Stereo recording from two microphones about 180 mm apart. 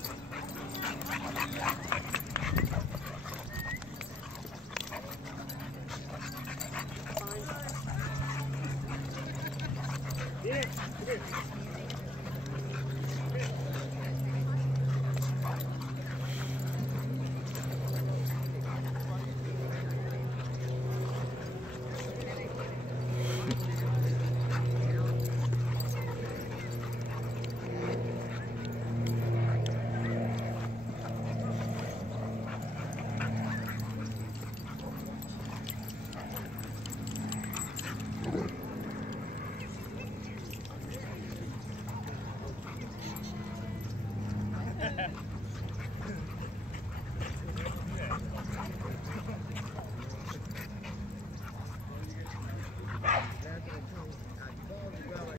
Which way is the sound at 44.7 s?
40° left (ahead or behind).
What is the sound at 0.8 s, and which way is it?
Dog, centre (ahead or behind).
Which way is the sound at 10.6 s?
5° right (ahead or behind).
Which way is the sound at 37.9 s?
Centre (ahead or behind).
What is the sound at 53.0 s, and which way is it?
Dog, 45° right (ahead or behind).